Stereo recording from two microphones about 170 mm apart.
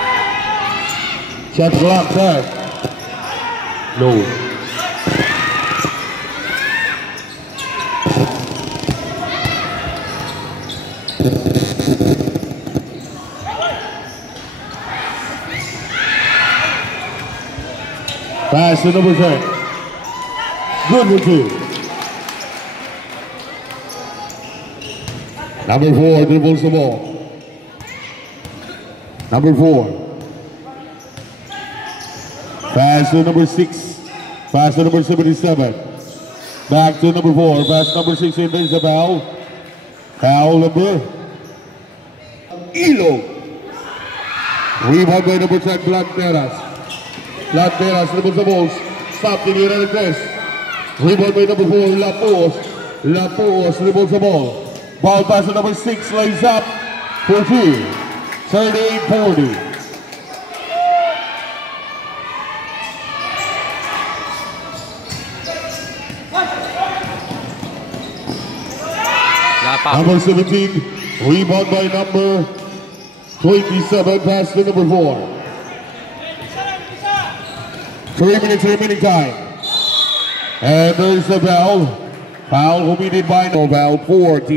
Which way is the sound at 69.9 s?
50° right (ahead or behind).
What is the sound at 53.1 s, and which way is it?
A man's voice, 90° right.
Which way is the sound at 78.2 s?
60° right (ahead or behind).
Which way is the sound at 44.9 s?
60° right (ahead or behind).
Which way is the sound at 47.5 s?
90° right.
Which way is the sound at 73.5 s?
60° right (ahead or behind).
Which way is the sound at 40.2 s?
50° right (ahead or behind).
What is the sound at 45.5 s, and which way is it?
A man's voice, 90° right.